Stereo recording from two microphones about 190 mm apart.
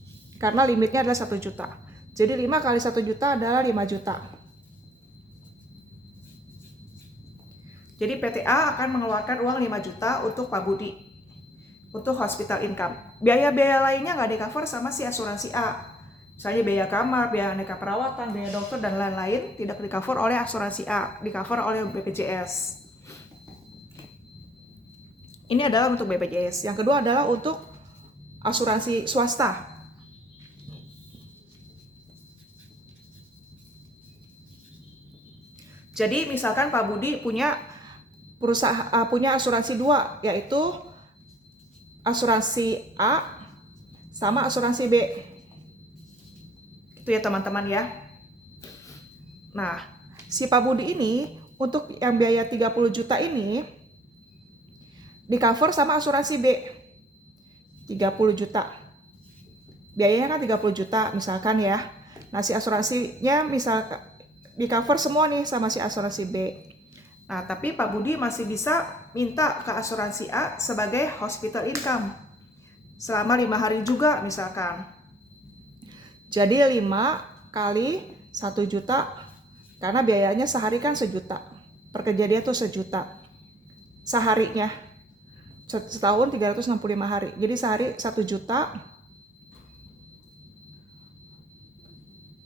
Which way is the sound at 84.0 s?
20° right (ahead or behind).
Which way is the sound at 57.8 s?
20° right (ahead or behind).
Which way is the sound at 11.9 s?
10° left (ahead or behind).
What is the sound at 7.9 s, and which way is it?
A woman's voice, centre (ahead or behind).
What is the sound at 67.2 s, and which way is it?
A woman's voice, centre (ahead or behind).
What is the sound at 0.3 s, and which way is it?
A woman's voice, 15° right (ahead or behind).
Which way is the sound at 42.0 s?
20° right (ahead or behind).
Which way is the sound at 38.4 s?
20° right (ahead or behind).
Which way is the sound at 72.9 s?
15° left (ahead or behind).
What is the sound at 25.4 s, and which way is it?
A woman's voice, 30° left (ahead or behind).